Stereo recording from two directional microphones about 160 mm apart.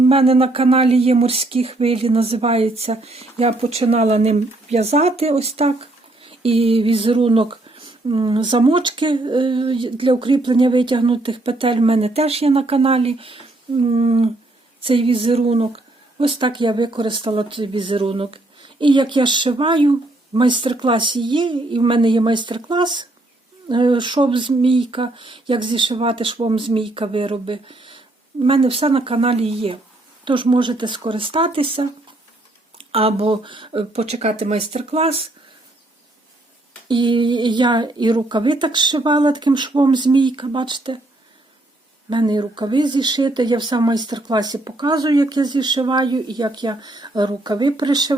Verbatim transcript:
У мене на каналі є морські хвилі, називається. Я починала ним в'язати ось так. І візерунок замочки для укріплення витягнутих петель в мене теж є на каналі цей візерунок. Ось так я використала цей візерунок. І як я зшиваю, в майстер-класі є, і в мене є майстер-клас шов змійка, як зішивати швом змійка вироби. У мене все на каналі є. Тож можете скористатися або почекати майстер-клас. І я і рукави так зшивала таким швом змійка, бачите? У мене і рукави зішити. Я все в майстер-класі показую, як я зішиваю і як я рукави пришиваю.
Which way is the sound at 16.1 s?
30° right (ahead or behind).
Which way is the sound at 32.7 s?
35° right (ahead or behind).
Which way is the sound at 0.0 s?
35° right (ahead or behind).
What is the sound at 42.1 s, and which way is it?
Speech, 30° right (ahead or behind).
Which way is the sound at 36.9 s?
30° right (ahead or behind).